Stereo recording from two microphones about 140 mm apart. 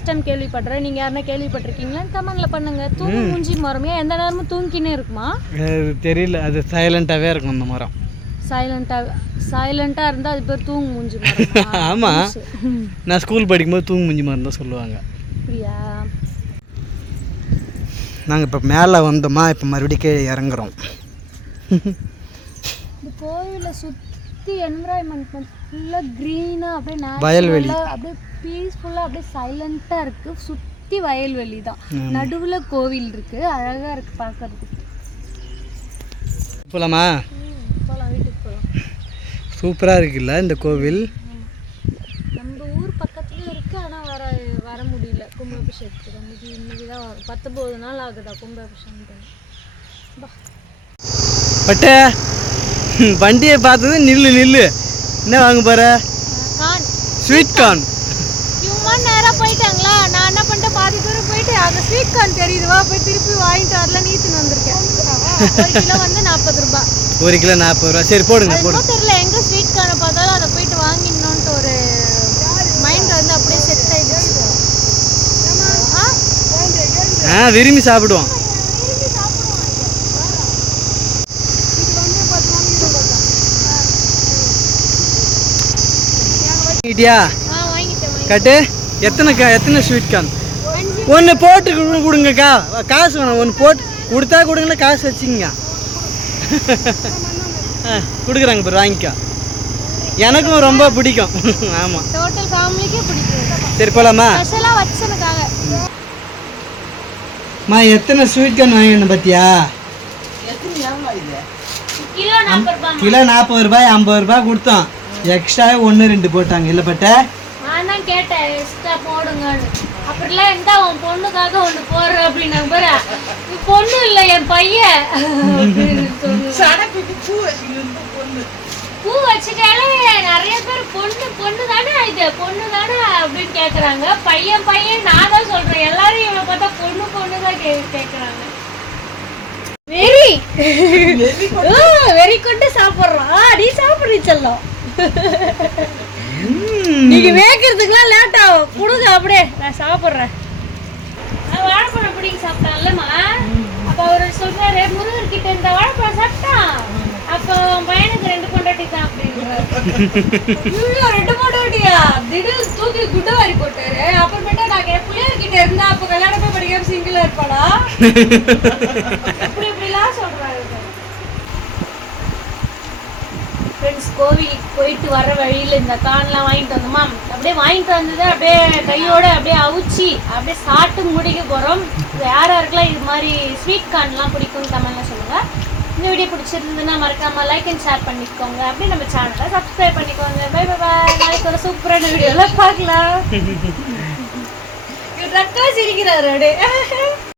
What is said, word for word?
Time கேள்விப்படுறேன். நீங்க யாரனா கேள்விப்பட்டிருக்கீங்களா? கமெண்ட்ல பண்ணுங்க. தூங்கு மூஞ்சி மரமே எந்த நேரமும் தூங்கினே இருக்குமா? தெரியல, அது சைலண்டாவே இருக்கும் அந்த மரம். சைலண்டா சைலண்டா இருந்தா அது பேர் தூங்கு மூஞ்சி மரம். ஆமா, நான் ஸ்கூல் படிக்கும்போது தூங்கு மூஞ்சி மரம் தான் சொல்லுவாங்க. அப்படியா? நாங்கள் இப்போ மேலே வந்தோமா, இப்போ மறுபடியும் கீழே இறங்குறோம். இந்த கோவிலை சுற்றி என்விரான்மெண்ட் ஃபுல்லாக க்ரீனாக அப்படியே வயல்வெளி, அப்படியே பீஸ்ஃபுல்லாக அப்படியே சைலண்ட்டாக இருக்குது. சுற்றி வயல்வெளி தான், நடுவில் கோவில் இருக்குது. அழகாக இருக்குது பார்க்கறதுக்கு. போகலாமா? போகலாம், வீட்டுக்கு போகலாம். சூப்பராக இருக்குல்ல இந்த கோவில். நம்ம ஊர் பக்கத்துலேயும் இருக்குது, ஆனால் வர வர முடியல கும்பாபிஷேகத்துக்கு. அன்றைக்கி இன்றைக்கி தான் பத்தொம்போது நாள் ஆகுதா கும்பாபிஷேகம். பட்டு வண்டியை பார்த்தது நில்லு நில்லு. என்ன வாங்க போற? Corn, sweet corn. இவங்க நேராக போயிட்டாங்களா? நான் என்ன பண்ணிட்டேன், பாதி தூரம் போயிட்டு அங்கே ஸ்வீட் கார்ன் தெரியுதுவா, போய் திருப்பி வாங்கிட்டு வரல நீத்துன்னு வந்திருக்கேன். ஒரு கிலோ வந்து நாற்பது ரூபாய். ஒரு கிலோ நாற்பது ரூபா. சரி போடுங்க. போடுங்க. தெரியல எங்கே ஸ்வீட் கார்னை பார்த்தாலும் அதை போயிட்டு வாங்கிடணுன்ட்டு ஒரு மைண்ட் வந்து அப்படியே செட் ஆகிடுச்சு. ஆ, விரும்பி சாப்பிடுவோம். கட்டு எத்தனை எத்தனை ஸ்வீட் கார்ன்? ஒன்று போட்டு கொடுங்கக்கா, காசு வேணும். ஒன்று போட்டு கொடுத்தா கொடுங்களா, காசு வச்சுங்க. ஆ கொடுக்குறாங்க பாரு, வாங்கிக்கா. எனக்கும் ரொம்ப பிடிக்கும். ஆமாம், டோட்டல் ஃபேமிலிக்கே பிடிக்கும். சரி போகலாமா? ஸ்பெஷலாக வச்சனுக்காக. மா எத்தனை ஸ்வீட் கார்ன் வாங்கிடணும் பார்த்தியா? கிலோ நாற்பது ரூபாய், ஐம்பது ரூபாய் கொடுத்தோம். எக்ஸ்ட்ராவே ஒன்று ரெண்டு போட்டாங்க. இல்லை பட்ட நான் தான் கேட்டேன் எக்ஸ்ட்ரா போடுங்கன்னு. அப்படிலாம் இருந்தா உன் பொண்ணுக்காக ஒன்று போடுற அப்படின்னா பாரு, பொண்ணு இல்லை என் பையன். பூ வச்சுட்டாலே நிறைய பேர் பொண்ணு பொண்ணு தானே இது பொண்ணு தானே அப்படின்னு கேட்குறாங்க. பையன் பையன் நான் தான் சொல்றேன். எல்லாரும் இவனை பார்த்தா பொண்ணு பொண்ணு தான் கே கேட்குறாங்க. வெறி வெறி கொண்டு சாப்பிட்றான். நீ சாப்பிட்றீ செல்லம். நீங்க வேக்கிறதுக்குலாம் லேட் ஆகும். கொடுங்க அப்படியே, நான் சாப்பிட்றேன். வாழைப்பழம் பிடிக்க சாப்பிட்டான்லம்மா. அப்போ அவர் சொல்றாரு, முருகர் கிட்ட இந்த வாழைப்பழம் சாப்பிட்டான். அப்போ பையனுக்கு ரெண்டு பொண்டாட்டி தான் அப்படிங்கிற. ரெண்டு பொண்டாட்டியா? திடீர்னு தூக்கி குட்டை வாரி போட்டாரு. அப்புறமேட்டா நாங்க பிள்ளையர் கிட்ட இருந்தா அப்ப கல்யாணமே படிக்காம சிங்கிளா இருப்பாளா? இப்படி இப்படிலாம் சொல்றாரு. ஃப்ரெண்ட்ஸ், கோவிலுக்கு போயிட்டு வர வழியில் இந்த கார்ன்லாம் வாங்கிட்டு வந்தோமா. அப்படியே வாங்கிட்டு வந்தது அப்படியே கையோட அப்படியே அவிச்சி அப்படியே சாப்பிட்டு முடிக்க போகிறோம். யார் யாருக்கெல்லாம் இது மாதிரி ஸ்வீட் கார்ன்லாம் பிடிக்கும்னு கமெண்ட்லாம் சொல்லுங்கள். இந்த வீடியோ பிடிச்சிருந்ததுன்னா மறக்காமல் லைக் அண்ட் ஷேர் பண்ணிக்கோங்க. அப்படியே நம்ம சேனலை சப்ஸ்கிரைப் பண்ணிக்கோங்க. By bye bye. நாளைக்கு ஒரு சூப்பரான வீடியோலாம் பார்க்கலாம். ரக்கா சிரிக்கிறாரு அப்படியே.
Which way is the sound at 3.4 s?
35° left (ahead or behind).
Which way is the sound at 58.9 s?
35° left (ahead or behind).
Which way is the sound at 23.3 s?
35° left (ahead or behind).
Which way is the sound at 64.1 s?
30° right (ahead or behind).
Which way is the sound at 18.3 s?
10° left (ahead or behind).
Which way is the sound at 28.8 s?
25° left (ahead or behind).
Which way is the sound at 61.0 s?
5° right (ahead or behind).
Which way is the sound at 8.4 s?
35° left (ahead or behind).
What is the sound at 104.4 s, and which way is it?
Speech, 30° left (ahead or behind).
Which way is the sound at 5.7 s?
10° left (ahead or behind).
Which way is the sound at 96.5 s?
5° right (ahead or behind).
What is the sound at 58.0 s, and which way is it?
Insect, 10° right (ahead or behind).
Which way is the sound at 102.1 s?
30° left (ahead or behind).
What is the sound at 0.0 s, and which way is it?
A woman's voice, 40° left (ahead or behind).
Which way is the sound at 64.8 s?
30° right (ahead or behind).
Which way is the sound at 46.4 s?
50° left (ahead or behind).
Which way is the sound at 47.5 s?
Centre (ahead or behind).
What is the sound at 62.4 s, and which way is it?
Speech, 15° left (ahead or behind).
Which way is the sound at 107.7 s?
15° right (ahead or behind).